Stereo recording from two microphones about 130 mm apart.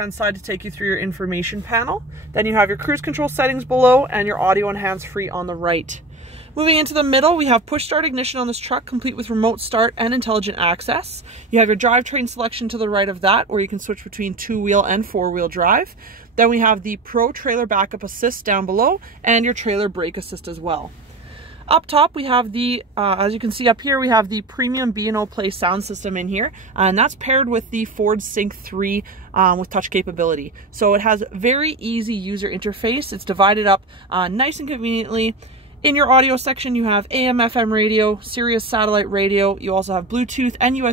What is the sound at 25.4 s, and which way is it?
Speech, 45° right (ahead or behind).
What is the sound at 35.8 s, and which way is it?
Speech, 40° right (ahead or behind).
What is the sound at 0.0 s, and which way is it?
Speech, 25° right (ahead or behind).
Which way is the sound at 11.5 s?
65° right (ahead or behind).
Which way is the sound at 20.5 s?
50° right (ahead or behind).